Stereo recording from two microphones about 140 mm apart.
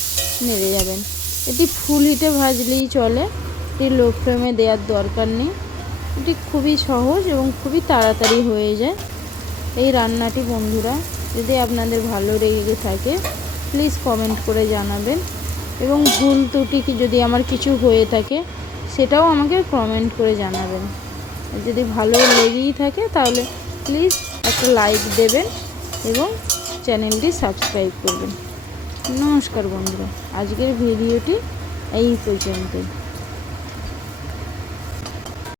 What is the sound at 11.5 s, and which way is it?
Speech, 20° left (ahead or behind).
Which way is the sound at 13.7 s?
20° left (ahead or behind).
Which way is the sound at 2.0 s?
25° left (ahead or behind).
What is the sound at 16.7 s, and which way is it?
Speech, 25° left (ahead or behind).